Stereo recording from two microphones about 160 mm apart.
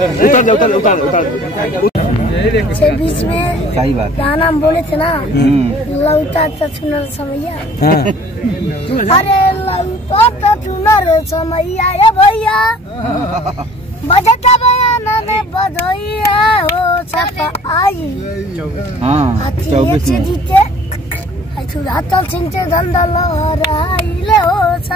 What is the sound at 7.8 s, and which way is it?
Speech, 65° left (ahead or behind).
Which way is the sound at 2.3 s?
90° left.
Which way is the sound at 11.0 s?
35° left (ahead or behind).